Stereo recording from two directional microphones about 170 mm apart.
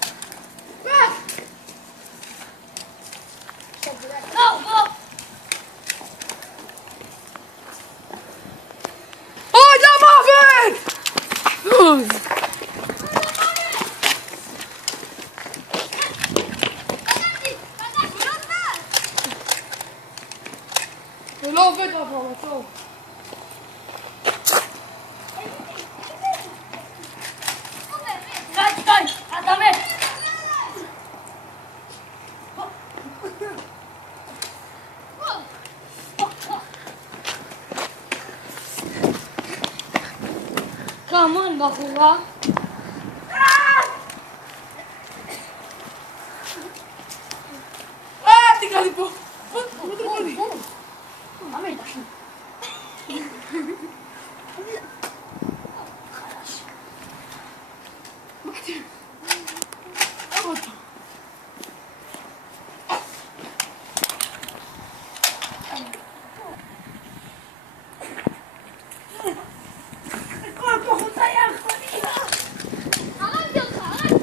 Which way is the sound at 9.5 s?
Centre (ahead or behind).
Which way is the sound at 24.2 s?
35° right (ahead or behind).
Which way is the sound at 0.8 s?
60° left (ahead or behind).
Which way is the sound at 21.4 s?
30° right (ahead or behind).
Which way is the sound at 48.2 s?
5° left (ahead or behind).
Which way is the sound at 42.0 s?
45° right (ahead or behind).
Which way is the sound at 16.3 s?
30° left (ahead or behind).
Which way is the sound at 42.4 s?
5° right (ahead or behind).